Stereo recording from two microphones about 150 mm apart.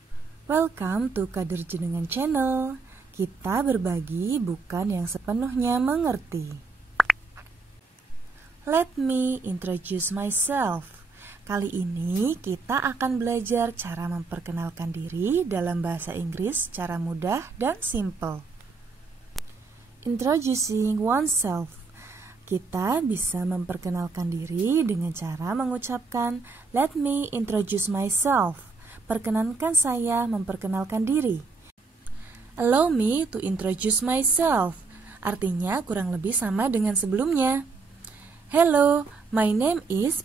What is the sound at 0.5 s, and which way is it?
A woman's voice, 15° right (ahead or behind).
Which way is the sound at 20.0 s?
20° right (ahead or behind).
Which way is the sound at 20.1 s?
20° right (ahead or behind).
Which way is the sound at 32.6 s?
15° right (ahead or behind).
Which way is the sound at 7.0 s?
Centre (ahead or behind).